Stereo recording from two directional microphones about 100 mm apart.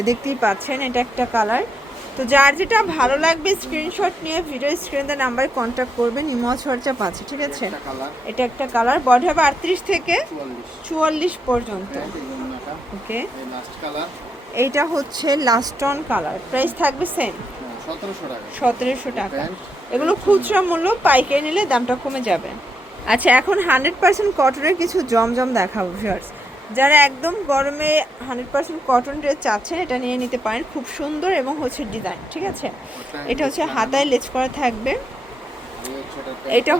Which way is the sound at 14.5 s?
25° right (ahead or behind).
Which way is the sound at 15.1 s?
45° right (ahead or behind).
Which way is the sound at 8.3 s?
20° right (ahead or behind).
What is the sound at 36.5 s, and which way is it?
A woman's voice, 20° right (ahead or behind).